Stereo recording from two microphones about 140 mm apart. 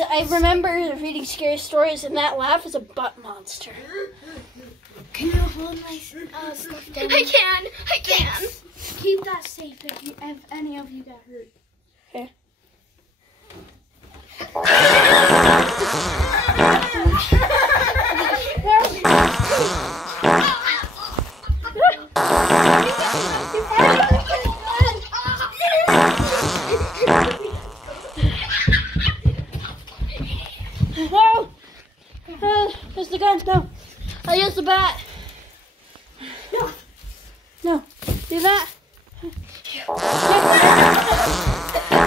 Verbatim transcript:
I remember reading scary stories, and that laugh is a butt monster. Can you hold my uh, stuff down? I can. I can. Thanks. Keep that safe if, you, if any of you get hurt. Okay. Whoa! Uh, there's the gun. No. I use the bat. No. No. Do that.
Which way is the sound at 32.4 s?
10° left (ahead or behind).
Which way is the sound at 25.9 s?
Centre (ahead or behind).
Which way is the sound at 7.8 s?
80° right.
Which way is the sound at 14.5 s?
Centre (ahead or behind).